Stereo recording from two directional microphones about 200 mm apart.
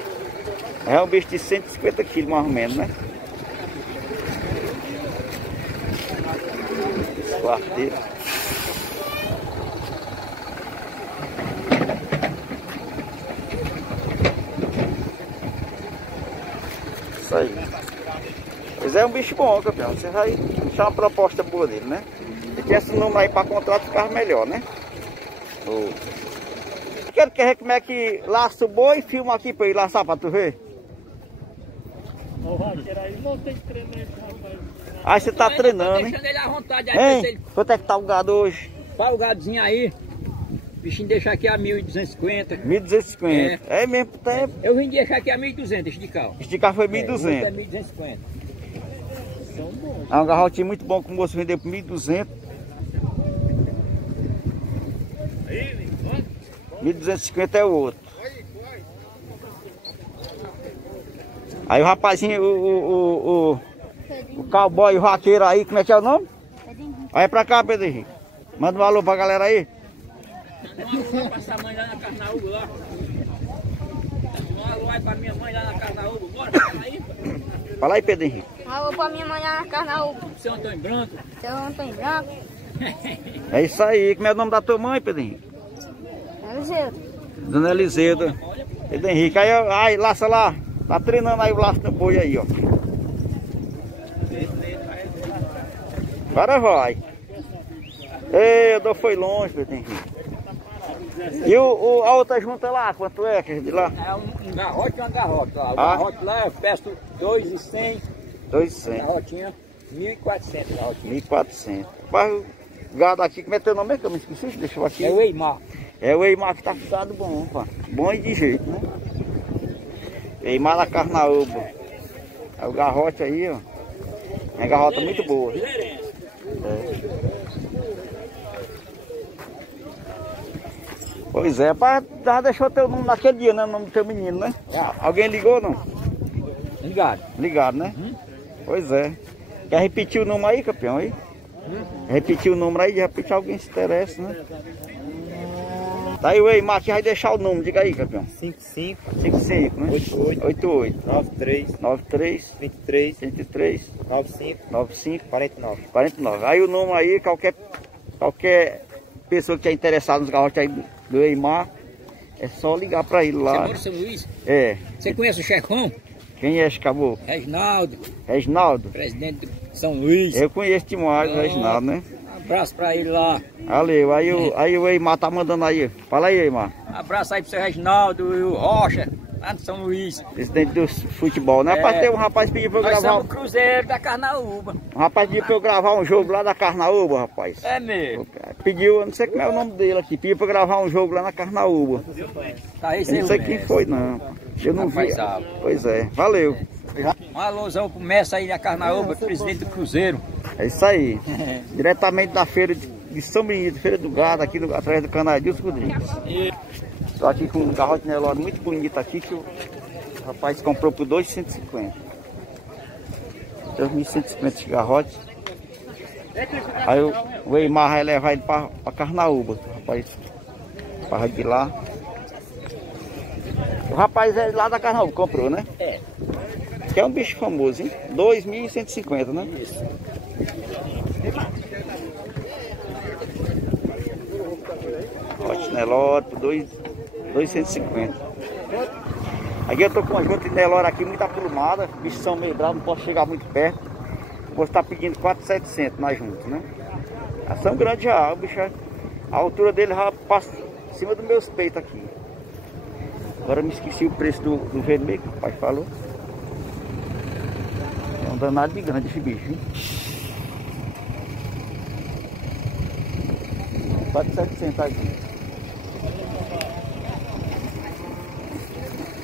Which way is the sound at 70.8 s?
55° left (ahead or behind).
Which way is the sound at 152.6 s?
15° left (ahead or behind).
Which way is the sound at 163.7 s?
55° right (ahead or behind).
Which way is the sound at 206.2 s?
35° right (ahead or behind).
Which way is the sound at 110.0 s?
20° left (ahead or behind).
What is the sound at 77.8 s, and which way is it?
Speech, centre (ahead or behind).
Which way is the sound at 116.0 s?
5° right (ahead or behind).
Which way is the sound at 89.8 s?
5° right (ahead or behind).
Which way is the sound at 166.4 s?
10° right (ahead or behind).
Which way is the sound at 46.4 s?
5° right (ahead or behind).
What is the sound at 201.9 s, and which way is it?
A man's voice, 15° right (ahead or behind).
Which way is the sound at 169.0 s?
50° right (ahead or behind).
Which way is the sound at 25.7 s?
15° right (ahead or behind).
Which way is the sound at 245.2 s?
5° left (ahead or behind).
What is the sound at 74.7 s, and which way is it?
Speech, 55° left (ahead or behind).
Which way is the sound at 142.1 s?
Centre (ahead or behind).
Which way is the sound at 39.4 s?
50° left (ahead or behind).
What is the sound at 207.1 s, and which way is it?
A man's voice, 5° right (ahead or behind).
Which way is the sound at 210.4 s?
15° right (ahead or behind).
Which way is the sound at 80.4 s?
60° left (ahead or behind).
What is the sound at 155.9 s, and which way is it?
Speech, 5° right (ahead or behind).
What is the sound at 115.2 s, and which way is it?
Speech, 15° left (ahead or behind).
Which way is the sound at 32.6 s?
35° left (ahead or behind).